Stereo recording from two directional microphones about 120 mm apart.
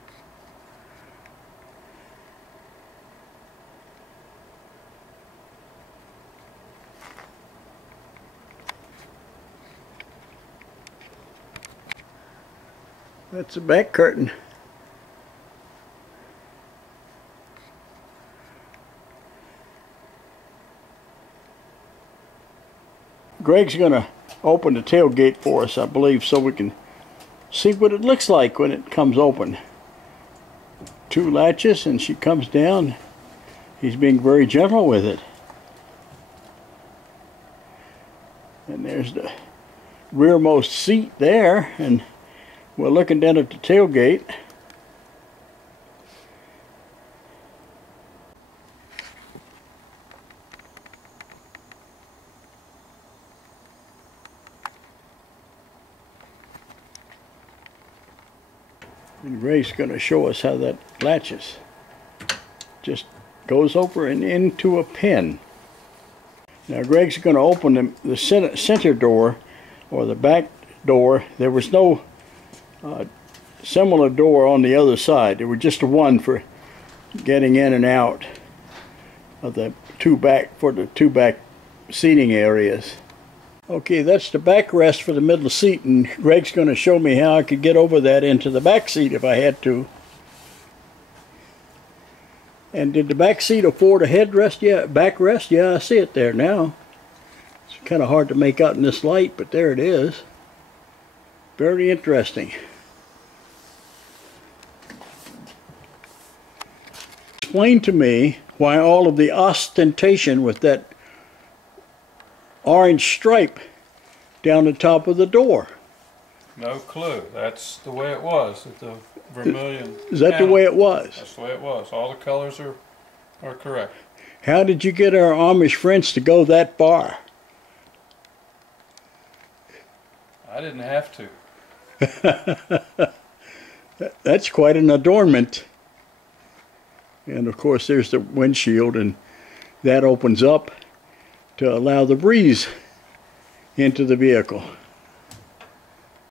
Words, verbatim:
That's the back curtain. Greg's going to open the tailgate for us, I believe, so we can see what it looks like when it comes open. Two latches and she comes down. He's being very gentle with it. And there's the rearmost seat there, and we're looking down at the tailgate. And Ray's going to show us how that latches. Just goes over and into a pin. Now Greg's going to open the, the center, center door, or the back door. There was no uh, similar door on the other side. There was just one for getting in and out of the two back, for the two back seating areas. Okay, that's the backrest for the middle seat, and Greg's going to show me how I could get over that into the back seat if I had to. And did the back seat afford a headrest? Yeah, backrest? Yeah, I see it there now. It's kind of hard to make out in this light, but there it is. Very interesting. Explain to me why all of the ostentation with that orange stripe down the top of the door. No clue. That's the way it was at the vermilion. Is that panel. The way it was? That's the way it was. All the colors are are correct. How did you get our Amish friends to go that far? I didn't have to. That's quite an adornment. And of course there's the windshield, and that opens up to allow the breeze into the vehicle.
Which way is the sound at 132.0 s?
Centre (ahead or behind).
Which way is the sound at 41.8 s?
Centre (ahead or behind).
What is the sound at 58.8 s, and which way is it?
Speech, centre (ahead or behind).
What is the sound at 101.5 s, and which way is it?
Speech, centre (ahead or behind).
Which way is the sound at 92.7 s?
Centre (ahead or behind).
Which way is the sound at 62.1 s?
Centre (ahead or behind).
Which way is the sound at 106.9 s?
Centre (ahead or behind).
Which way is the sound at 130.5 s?
Centre (ahead or behind).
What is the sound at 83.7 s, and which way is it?
Speech, centre (ahead or behind).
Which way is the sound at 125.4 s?
Centre (ahead or behind).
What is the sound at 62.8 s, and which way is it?
Speech, centre (ahead or behind).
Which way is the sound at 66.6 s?
Centre (ahead or behind).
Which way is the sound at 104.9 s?
Centre (ahead or behind).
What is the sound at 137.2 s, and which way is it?
Speech, centre (ahead or behind).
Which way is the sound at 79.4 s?
Centre (ahead or behind).